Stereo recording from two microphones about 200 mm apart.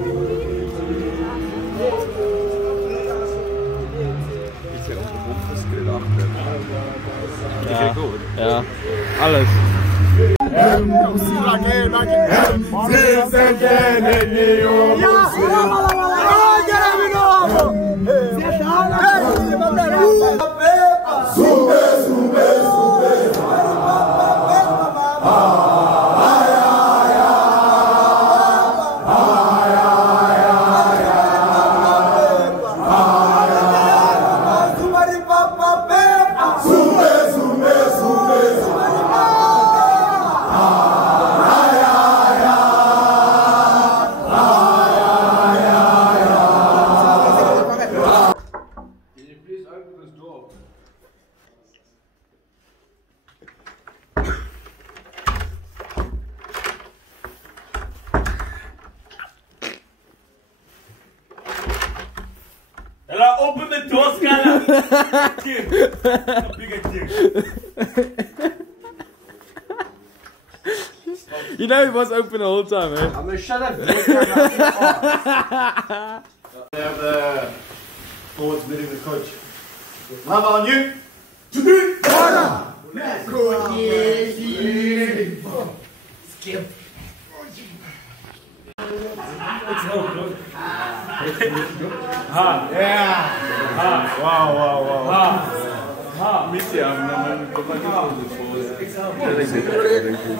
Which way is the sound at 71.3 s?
20° left (ahead or behind).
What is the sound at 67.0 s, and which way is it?
Laughter, 25° left (ahead or behind).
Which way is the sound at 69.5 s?
20° left (ahead or behind).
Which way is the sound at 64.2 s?
25° left (ahead or behind).